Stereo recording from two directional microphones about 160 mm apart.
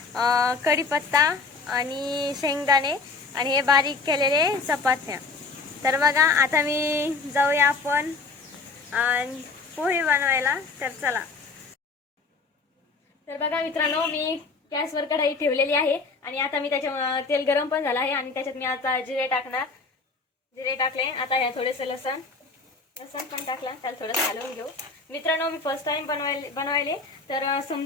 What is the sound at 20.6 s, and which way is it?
A woman's voice, 25° left (ahead or behind).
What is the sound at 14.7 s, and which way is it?
A woman's voice, 25° left (ahead or behind).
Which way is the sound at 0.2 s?
20° right (ahead or behind).